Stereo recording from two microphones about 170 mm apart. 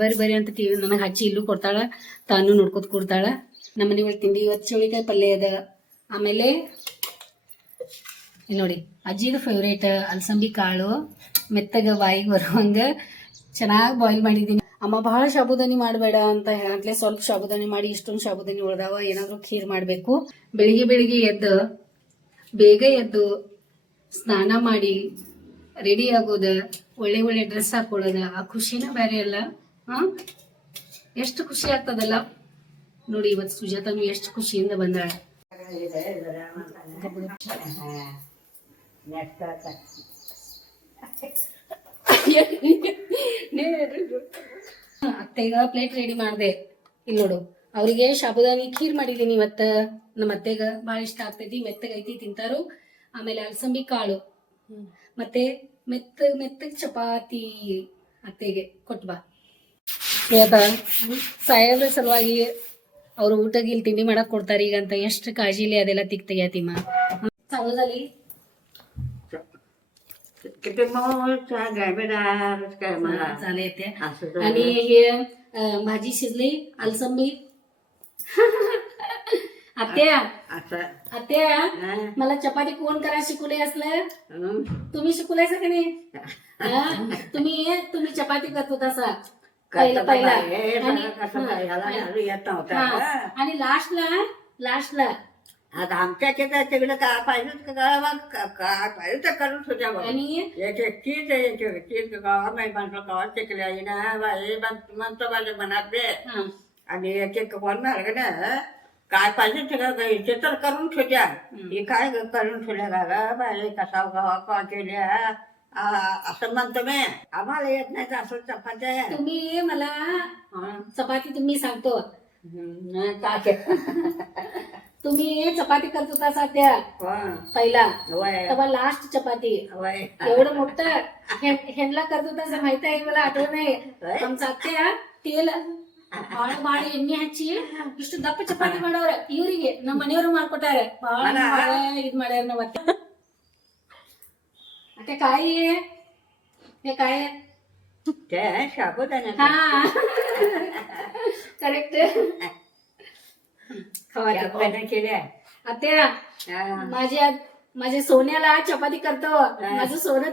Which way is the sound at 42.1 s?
30° left (ahead or behind).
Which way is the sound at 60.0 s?
10° left (ahead or behind).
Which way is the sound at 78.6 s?
5° left (ahead or behind).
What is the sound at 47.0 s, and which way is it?
A woman's voice, 15° right (ahead or behind).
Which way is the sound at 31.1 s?
Centre (ahead or behind).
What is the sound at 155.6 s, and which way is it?
A woman's voice, 15° left (ahead or behind).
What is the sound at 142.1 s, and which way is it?
A woman's voice, centre (ahead or behind).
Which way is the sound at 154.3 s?
10° right (ahead or behind).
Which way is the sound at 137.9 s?
5° left (ahead or behind).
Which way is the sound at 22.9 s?
5° left (ahead or behind).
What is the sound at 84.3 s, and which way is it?
Speech, 5° right (ahead or behind).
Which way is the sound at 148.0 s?
5° right (ahead or behind).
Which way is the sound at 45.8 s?
Centre (ahead or behind).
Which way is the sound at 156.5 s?
Centre (ahead or behind).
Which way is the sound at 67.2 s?
Centre (ahead or behind).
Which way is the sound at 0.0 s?
5° left (ahead or behind).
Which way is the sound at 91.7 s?
5° right (ahead or behind).